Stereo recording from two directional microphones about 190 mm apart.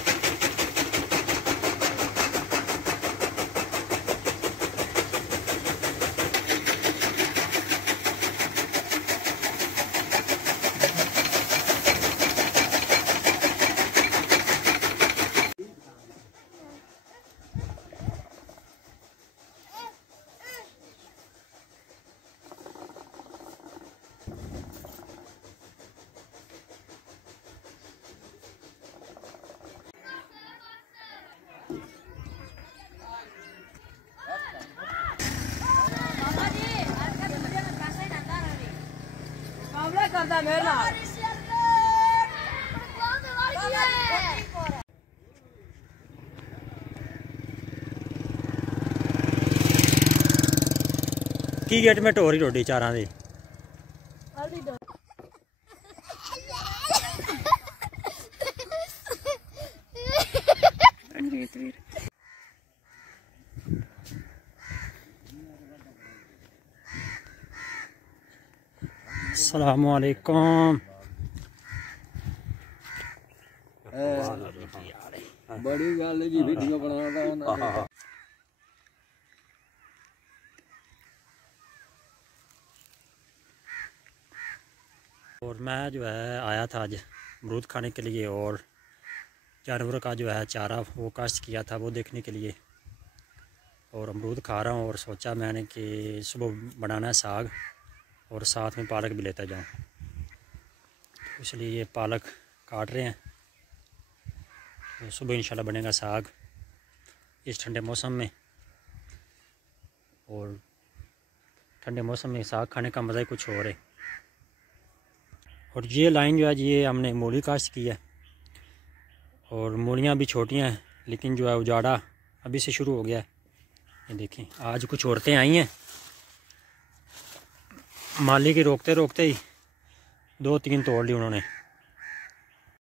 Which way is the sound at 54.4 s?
15° left (ahead or behind).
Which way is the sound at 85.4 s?
5° right (ahead or behind).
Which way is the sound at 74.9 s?
30° left (ahead or behind).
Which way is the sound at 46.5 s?
20° left (ahead or behind).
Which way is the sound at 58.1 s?
5° right (ahead or behind).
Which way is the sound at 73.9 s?
10° left (ahead or behind).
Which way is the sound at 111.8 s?
10° left (ahead or behind).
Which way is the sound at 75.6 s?
30° left (ahead or behind).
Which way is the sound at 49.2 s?
30° right (ahead or behind).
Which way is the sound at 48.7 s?
Centre (ahead or behind).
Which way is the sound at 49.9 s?
45° right (ahead or behind).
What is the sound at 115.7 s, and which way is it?
Speech, 5° left (ahead or behind).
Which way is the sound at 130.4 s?
10° left (ahead or behind).